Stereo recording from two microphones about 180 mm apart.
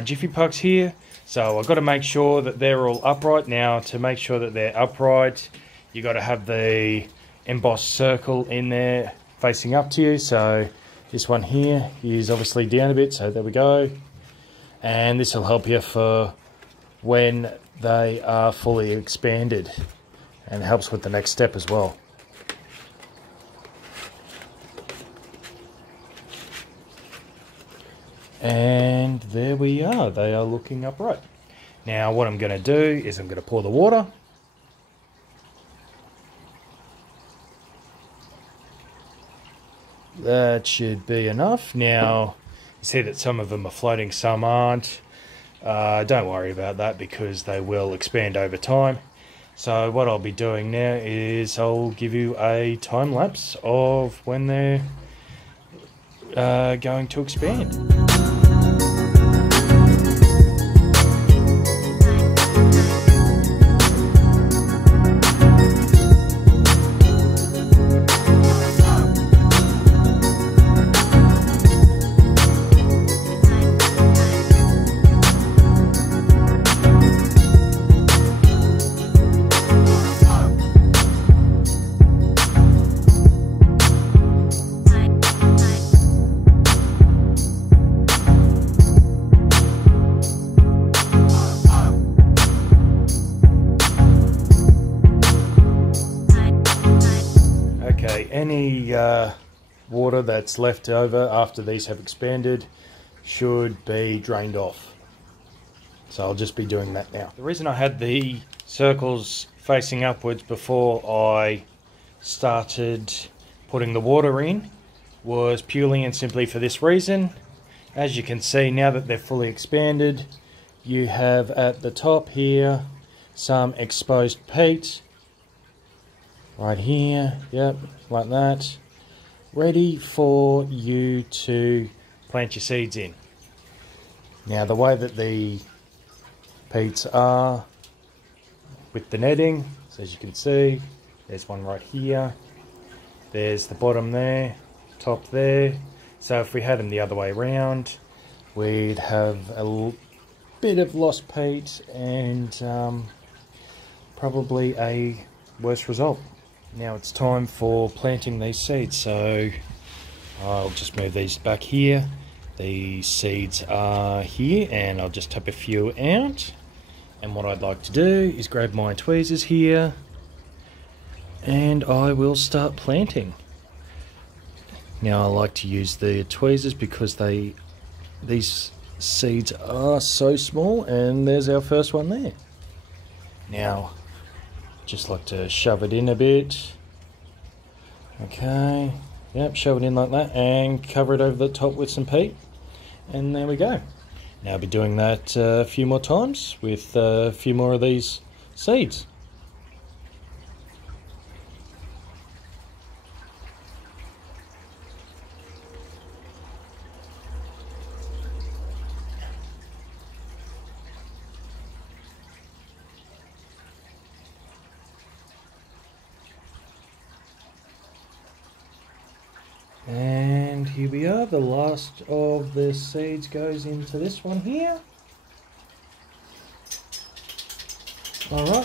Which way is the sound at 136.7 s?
20° left (ahead or behind).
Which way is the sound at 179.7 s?
20° right (ahead or behind).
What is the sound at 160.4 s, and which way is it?
Speech, 35° right (ahead or behind).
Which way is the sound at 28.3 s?
25° left (ahead or behind).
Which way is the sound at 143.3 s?
10° left (ahead or behind).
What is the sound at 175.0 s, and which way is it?
Speech, 40° right (ahead or behind).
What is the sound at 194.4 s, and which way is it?
Speech, 40° left (ahead or behind).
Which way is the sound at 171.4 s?
40° right (ahead or behind).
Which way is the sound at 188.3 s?
35° left (ahead or behind).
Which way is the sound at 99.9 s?
20° left (ahead or behind).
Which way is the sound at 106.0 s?
25° left (ahead or behind).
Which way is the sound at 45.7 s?
15° right (ahead or behind).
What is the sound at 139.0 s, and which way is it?
Speech, 15° left (ahead or behind).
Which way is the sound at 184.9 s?
35° left (ahead or behind).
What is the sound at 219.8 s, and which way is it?
Speech, 55° right (ahead or behind).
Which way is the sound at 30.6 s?
15° left (ahead or behind).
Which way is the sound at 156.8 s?
20° right (ahead or behind).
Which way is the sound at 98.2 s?
15° left (ahead or behind).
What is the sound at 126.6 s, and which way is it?
Speech, 25° left (ahead or behind).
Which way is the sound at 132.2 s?
5° left (ahead or behind).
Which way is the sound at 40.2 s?
20° right (ahead or behind).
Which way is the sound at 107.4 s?
5° right (ahead or behind).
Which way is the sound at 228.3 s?
50° right (ahead or behind).